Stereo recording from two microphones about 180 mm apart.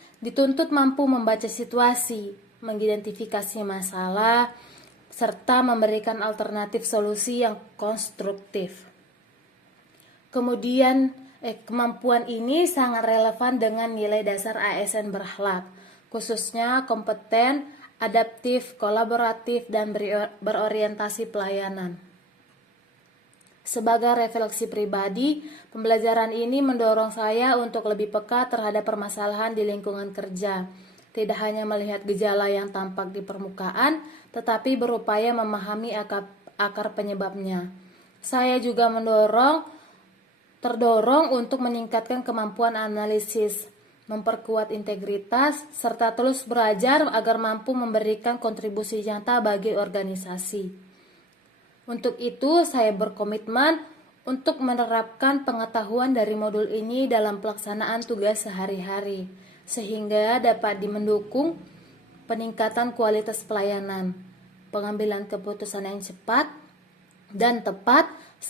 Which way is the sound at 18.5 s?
30° left (ahead or behind).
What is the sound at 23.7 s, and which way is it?
A woman's voice, 30° left (ahead or behind).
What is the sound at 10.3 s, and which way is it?
Speech, 30° left (ahead or behind).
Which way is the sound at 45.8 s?
30° left (ahead or behind).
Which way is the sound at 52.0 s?
30° left (ahead or behind).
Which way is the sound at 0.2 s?
30° left (ahead or behind).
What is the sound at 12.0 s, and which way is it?
A woman's voice, 35° left (ahead or behind).